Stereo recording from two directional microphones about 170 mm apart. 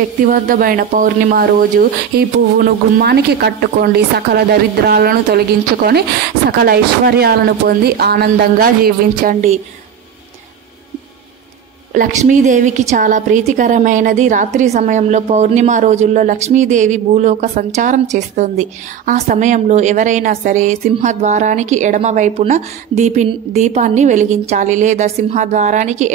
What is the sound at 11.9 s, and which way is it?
A woman's voice, 50° right (ahead or behind).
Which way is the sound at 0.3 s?
55° right (ahead or behind).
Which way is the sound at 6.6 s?
65° right (ahead or behind).